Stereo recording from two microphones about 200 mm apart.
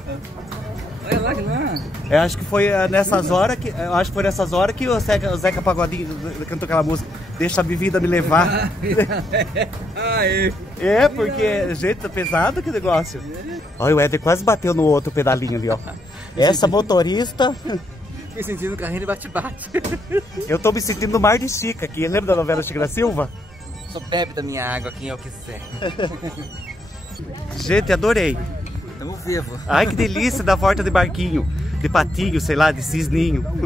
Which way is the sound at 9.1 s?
55° right (ahead or behind).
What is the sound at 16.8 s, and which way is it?
Speech, 20° left (ahead or behind).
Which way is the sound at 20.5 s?
15° left (ahead or behind).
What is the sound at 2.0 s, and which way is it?
A man's voice, centre (ahead or behind).